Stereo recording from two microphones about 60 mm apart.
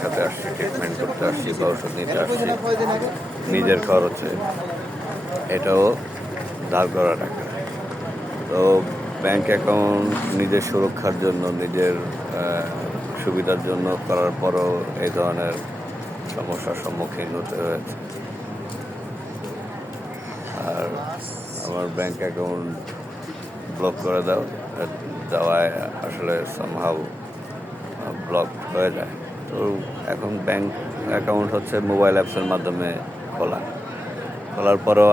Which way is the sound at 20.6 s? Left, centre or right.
Right.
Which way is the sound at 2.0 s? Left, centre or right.
Right.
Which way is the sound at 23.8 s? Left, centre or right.
Right.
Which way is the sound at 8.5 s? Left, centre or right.
Right.